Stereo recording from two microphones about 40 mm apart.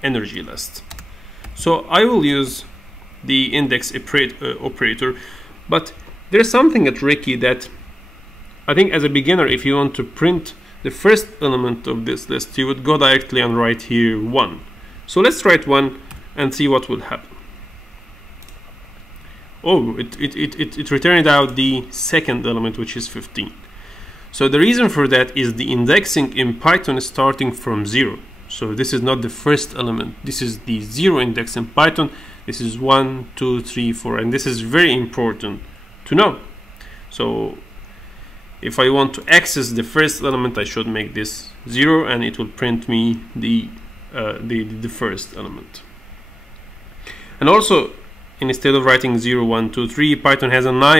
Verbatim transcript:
energy list. So I will use the index operator, but there's something tricky that I think as a beginner, if you want to print the first element of this list, you would go directly and write here one. So let's write one and see what will happen. Oh, it, it, it, it, it returned out the second element, which is fifteen. So the reason for that is the indexing in Python is starting from zero. So this is not the first element. This is the zero index in Python. This is one, two, three, four, and this is very important to know. So if I want to access the first element, I should make this zero, and it will print me the uh, the, the first element. And also, instead of writing zero, one, two, three, Python has a nice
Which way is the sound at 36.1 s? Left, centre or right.
Centre.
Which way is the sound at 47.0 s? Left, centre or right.
Centre.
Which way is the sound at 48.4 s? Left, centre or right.
Centre.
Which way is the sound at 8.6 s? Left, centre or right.
Left.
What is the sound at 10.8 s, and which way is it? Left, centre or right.
Speech, centre.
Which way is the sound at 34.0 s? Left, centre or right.
Centre.